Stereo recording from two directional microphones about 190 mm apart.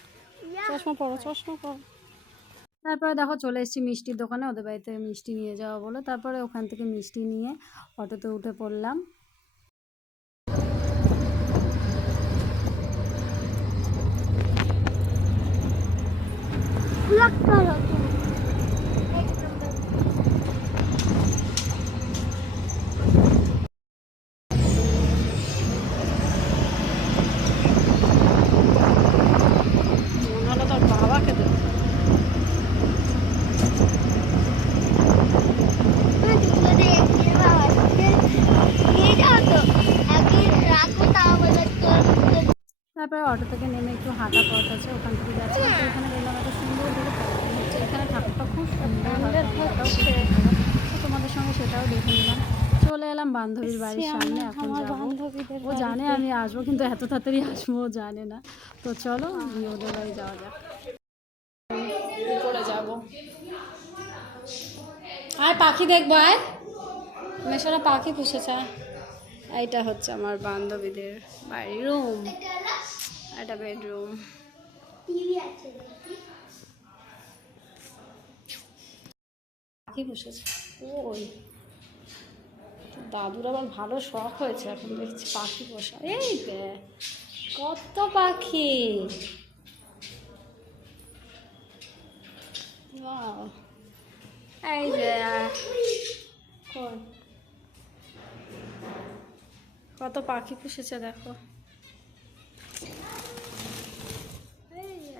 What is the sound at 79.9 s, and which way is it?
A woman's voice, 15° right (ahead or behind).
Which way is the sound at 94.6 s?
15° right (ahead or behind).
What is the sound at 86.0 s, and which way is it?
A woman's voice, 20° right (ahead or behind).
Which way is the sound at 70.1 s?
20° right (ahead or behind).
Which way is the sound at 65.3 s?
35° right (ahead or behind).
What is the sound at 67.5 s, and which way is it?
A woman's voice, 40° right (ahead or behind).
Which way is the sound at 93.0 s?
40° right (ahead or behind).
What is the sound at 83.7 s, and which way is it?
A woman's voice, 15° right (ahead or behind).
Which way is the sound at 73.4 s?
Centre (ahead or behind).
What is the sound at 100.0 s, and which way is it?
A woman's voice, 10° right (ahead or behind).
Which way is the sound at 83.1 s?
35° right (ahead or behind).